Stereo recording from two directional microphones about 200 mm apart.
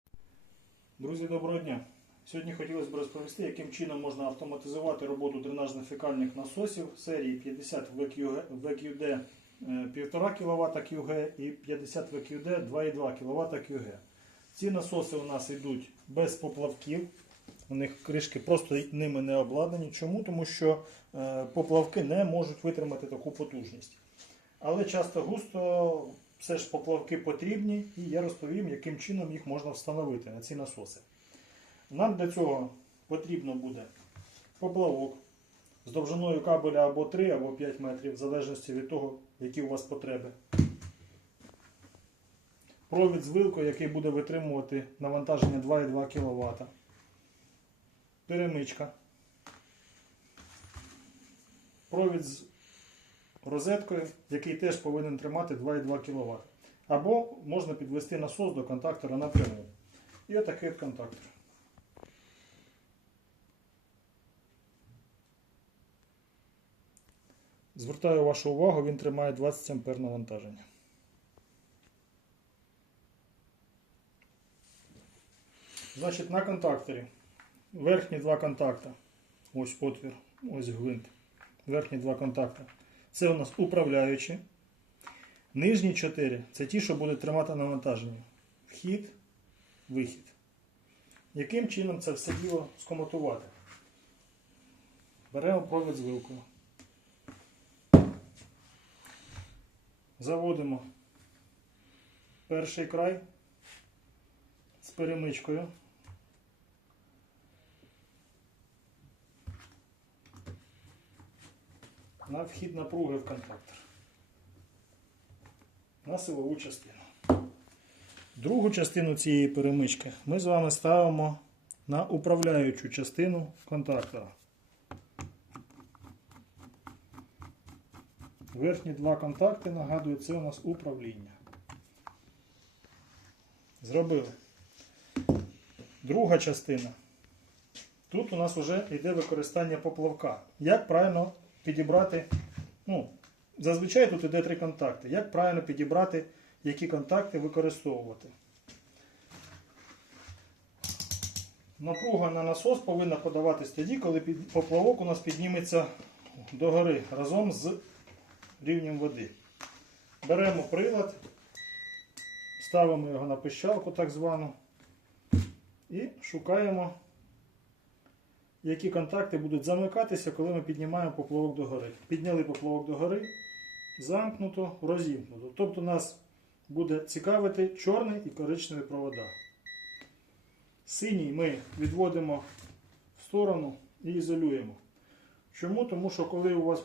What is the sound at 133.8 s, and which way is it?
Speech, 55° right (ahead or behind).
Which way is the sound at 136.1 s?
55° right (ahead or behind).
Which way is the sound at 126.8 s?
Centre (ahead or behind).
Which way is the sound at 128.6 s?
55° right (ahead or behind).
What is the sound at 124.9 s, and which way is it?
Knock, centre (ahead or behind).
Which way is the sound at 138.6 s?
55° right (ahead or behind).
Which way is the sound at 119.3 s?
35° right (ahead or behind).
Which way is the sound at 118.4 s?
60° right (ahead or behind).